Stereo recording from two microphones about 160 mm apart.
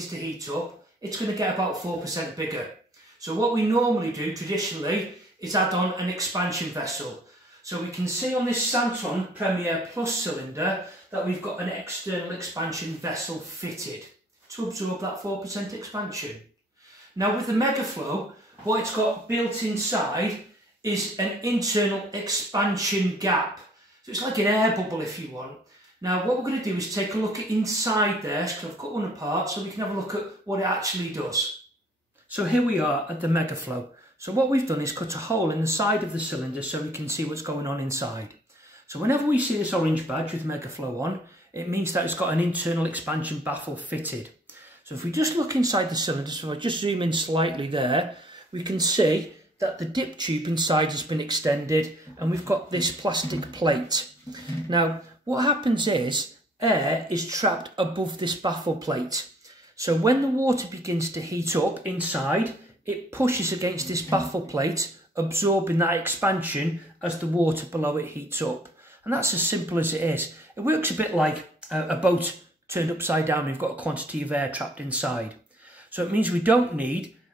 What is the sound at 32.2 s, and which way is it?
Speech, 10° right (ahead or behind).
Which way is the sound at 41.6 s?
15° right (ahead or behind).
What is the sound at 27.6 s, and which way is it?
Speech, 20° right (ahead or behind).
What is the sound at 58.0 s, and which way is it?
Speech, 30° right (ahead or behind).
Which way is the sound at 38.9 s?
15° right (ahead or behind).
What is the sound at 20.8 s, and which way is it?
Speech, 20° right (ahead or behind).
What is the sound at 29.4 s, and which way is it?
Speech, 20° right (ahead or behind).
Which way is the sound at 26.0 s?
20° right (ahead or behind).